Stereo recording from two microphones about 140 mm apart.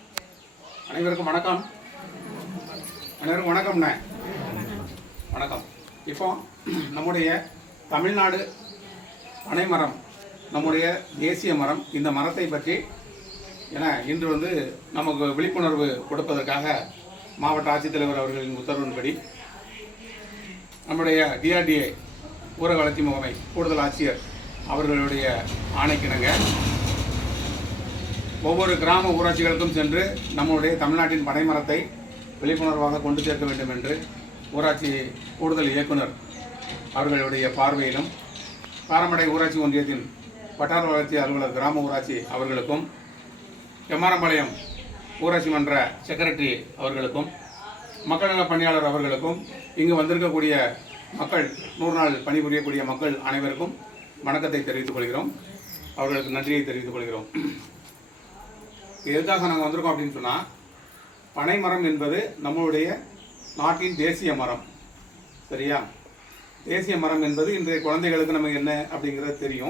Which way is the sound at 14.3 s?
5° left (ahead or behind).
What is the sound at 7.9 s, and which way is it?
Speech, 25° left (ahead or behind).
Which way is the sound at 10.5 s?
25° left (ahead or behind).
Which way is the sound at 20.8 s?
10° left (ahead or behind).